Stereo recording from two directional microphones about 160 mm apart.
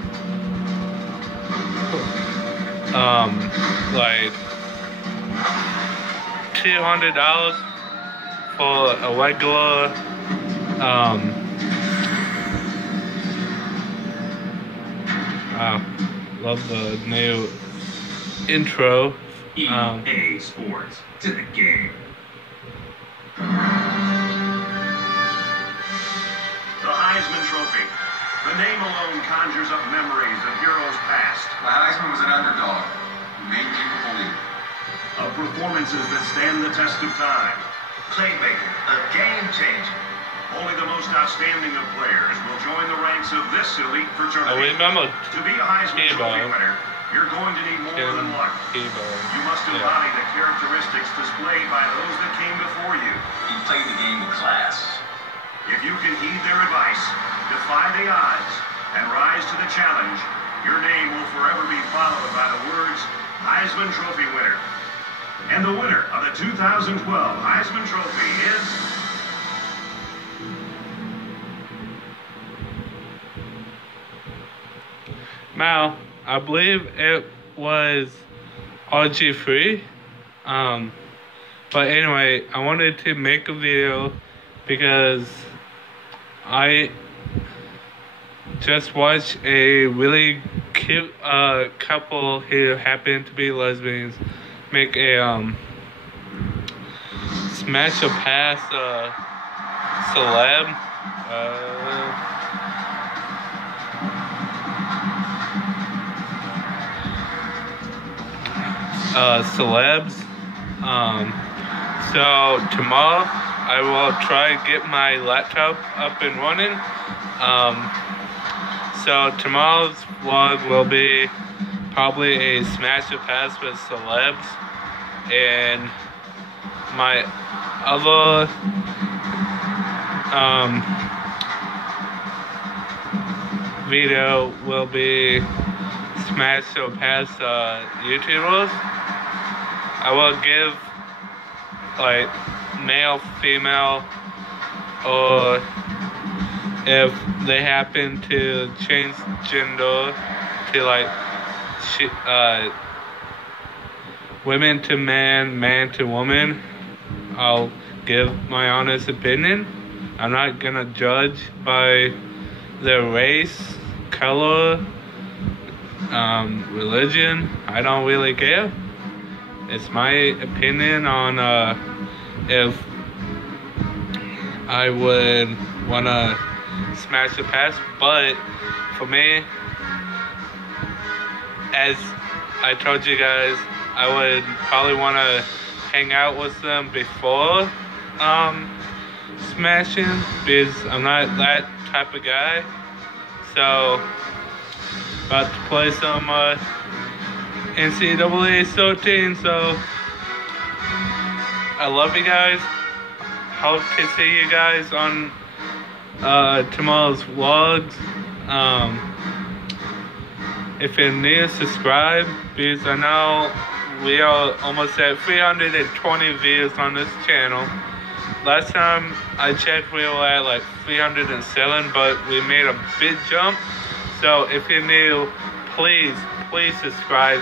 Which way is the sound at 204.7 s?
5° left (ahead or behind).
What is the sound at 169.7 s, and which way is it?
Speech, 5° left (ahead or behind).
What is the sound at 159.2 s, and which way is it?
Speech, 5° left (ahead or behind).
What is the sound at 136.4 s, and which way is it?
Speech, 5° left (ahead or behind).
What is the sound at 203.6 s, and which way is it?
Speech, 15° left (ahead or behind).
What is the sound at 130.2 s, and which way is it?
Speech, 5° left (ahead or behind).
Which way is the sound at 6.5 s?
5° left (ahead or behind).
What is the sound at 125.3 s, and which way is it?
Speech, 5° left (ahead or behind).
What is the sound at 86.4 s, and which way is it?
Speech, 5° left (ahead or behind).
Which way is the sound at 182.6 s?
5° left (ahead or behind).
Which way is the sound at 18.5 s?
10° left (ahead or behind).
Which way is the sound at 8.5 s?
10° left (ahead or behind).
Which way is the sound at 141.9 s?
10° left (ahead or behind).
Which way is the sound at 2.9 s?
5° left (ahead or behind).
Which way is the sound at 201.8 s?
5° left (ahead or behind).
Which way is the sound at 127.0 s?
Centre (ahead or behind).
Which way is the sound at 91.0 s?
10° left (ahead or behind).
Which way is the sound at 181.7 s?
5° left (ahead or behind).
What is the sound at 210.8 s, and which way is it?
Speech, 10° left (ahead or behind).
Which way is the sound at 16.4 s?
10° left (ahead or behind).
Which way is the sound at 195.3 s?
5° left (ahead or behind).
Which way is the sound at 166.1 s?
5° left (ahead or behind).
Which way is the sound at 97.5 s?
Centre (ahead or behind).